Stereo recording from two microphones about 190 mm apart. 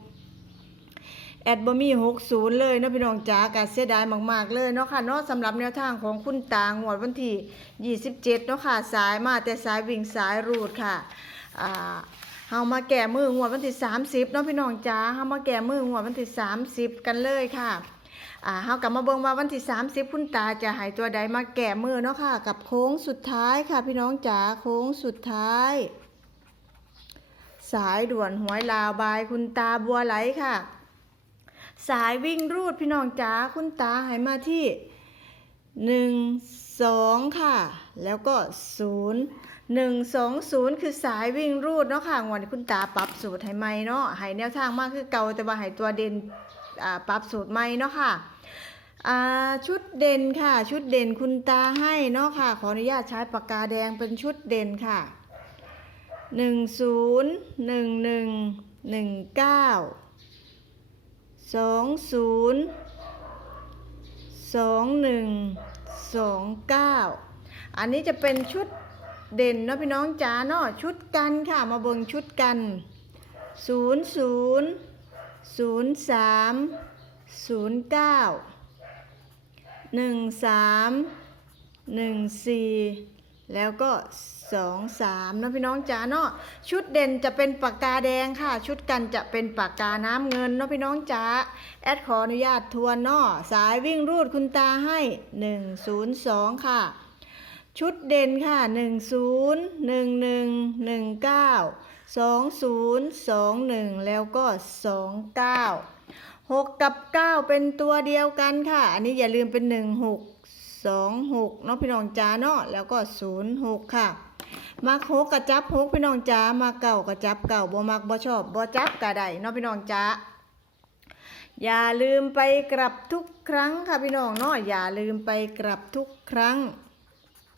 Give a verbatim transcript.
แอดบ่มีหกสิบเลยเนาะพี่น้องจ๋าก็เสียดายมากๆเลยเนาะค่ะเนาะสำหรับแนวทางของคุณตางวดวันที่ยี่สิบเจ็ดเนาะค่ะสายมาแต่สายวิ่งสายรูดค่ะอ่าเฮามาแก้มืองวดวันที่สามสิบเนาะพี่น้องจ๋าเฮามาแก้มืองวดวันที่สามสิบกันเลยค่ะอ่าเฮากลับมาเบิ่งว่าวันที่สามสิบคุณตาจะให้ตัวใดมาแก้มือเนาะค่ะกับโค้งสุดท้ายค่ะพี่น้องจ๋าโค้งสุดท้ายสายด่วนหวยลาวบายคุณตาบัวไหลค่ะสายวิ่งรูดพี่น้องจ๋าคุณตาให้มาที่หนึ่งสองค่ะแล้วก็ศูนย์หนึ่งสองศูนย์คือสายวิ่งรูดเนาะค่ะงวดนี้คุณตาปรับสูตรให้ใหม่เนาะให้แนวทางมากคือเก่าแต่ว่าให้ตัวเด่นอ่าปรับสูตรใหม่เนาะค่ะอ่าชุดเด่นค่ะชุดเด่นคุณตาให้เนาะค่ะขออนุญาตใช้ปากกาแดงเป็นชุดเด่นค่ะหนึ่งศูนย์หนึ่งหนึ่งหนึ่งเก้าสองศูนย์สองหนึ่งสองเก้าอันนี้จะเป็นชุดเด่นเนาะพี่น้องจ๋าเนาะชุดกันค่ะมาเบิ่งชุดกันศูนย์ศูนย์ศูนย์สามศูนย์เก้าหนึ่งสามหนึ่งสี่แล้วก็สองสามนะพี่น้องจ๋าเนาะชุดเด่นจะเป็นปากกาแดงค่ะชุดกันจะเป็นปากกาน้ำเงินเนาะพี่น้องจ๋าแอดขออนุญาตทวนเนาะสายวิ่งรูดคุณตาให้หนึ่งศูนย์สองค่ะชุดเด่นค่ะหนึ่งศูนย์หนึ่งหนึ่งหนึ่งเก้าสองศูนย์สองหนึ่งแล้วก็สองเก้าหกกับเก้าเป็นตัวเดียวกันค่ะอันนี้อย่าลืมเป็นหนึ่งหกสองหกเนาะพี่น้องจ๋าเนาะแล้วก็ศูนย์หกค่ะมาหกกระจับหกพี่น้องจ๋ามาเก่ากระจับเก่าบ่มักบ่ชอบบ่จับกระไดเนาะพี่น้องจ๋าอย่าลืมไปกลับทุกครั้งค่ะพี่น้องเนาะอย่าลืมไปกลับทุกครั้ง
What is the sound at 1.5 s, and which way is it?
A woman's voice, 35° right (ahead or behind).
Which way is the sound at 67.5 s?
Centre (ahead or behind).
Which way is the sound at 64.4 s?
40° right (ahead or behind).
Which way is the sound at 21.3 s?
Centre (ahead or behind).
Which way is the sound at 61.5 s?
40° right (ahead or behind).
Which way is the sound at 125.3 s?
30° right (ahead or behind).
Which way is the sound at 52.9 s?
15° right (ahead or behind).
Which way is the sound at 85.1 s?
30° right (ahead or behind).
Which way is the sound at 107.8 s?
35° right (ahead or behind).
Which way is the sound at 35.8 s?
30° right (ahead or behind).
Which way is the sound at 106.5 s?
5° right (ahead or behind).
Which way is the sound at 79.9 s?
40° right (ahead or behind).